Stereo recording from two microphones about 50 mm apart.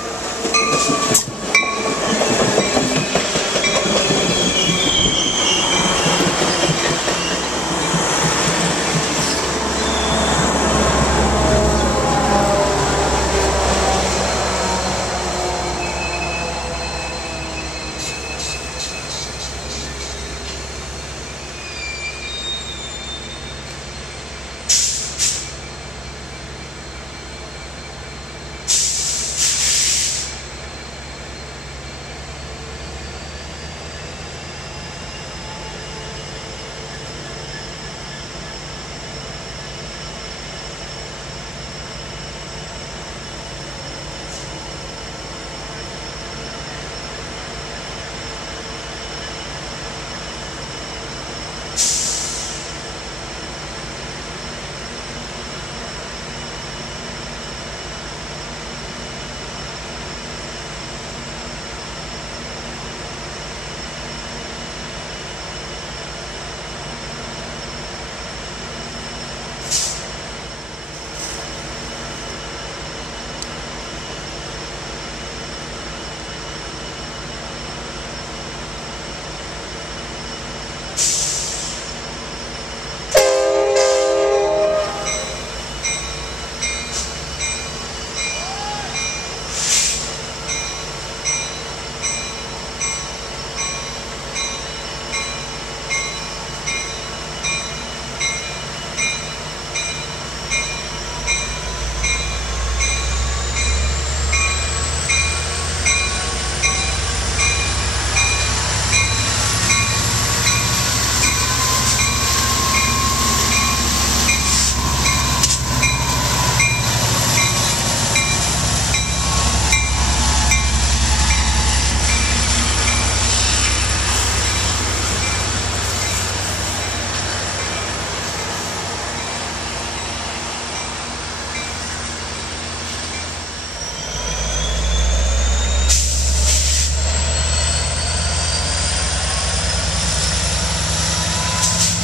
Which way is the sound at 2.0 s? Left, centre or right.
Left.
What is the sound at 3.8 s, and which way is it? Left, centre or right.
Train, left.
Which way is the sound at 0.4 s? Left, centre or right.
Left.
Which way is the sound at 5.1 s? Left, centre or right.
Centre.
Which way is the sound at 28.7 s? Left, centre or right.
Centre.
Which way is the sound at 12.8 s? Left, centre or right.
Centre.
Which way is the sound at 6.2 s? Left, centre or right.
Centre.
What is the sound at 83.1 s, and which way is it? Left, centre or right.
Train, centre.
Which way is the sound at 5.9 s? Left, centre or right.
Left.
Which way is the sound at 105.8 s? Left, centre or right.
Centre.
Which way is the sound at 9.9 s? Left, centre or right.
Left.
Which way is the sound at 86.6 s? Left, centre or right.
Centre.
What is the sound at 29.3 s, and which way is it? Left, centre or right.
Hiss, centre.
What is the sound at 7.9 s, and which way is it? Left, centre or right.
Train, left.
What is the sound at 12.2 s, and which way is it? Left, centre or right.
Train, centre.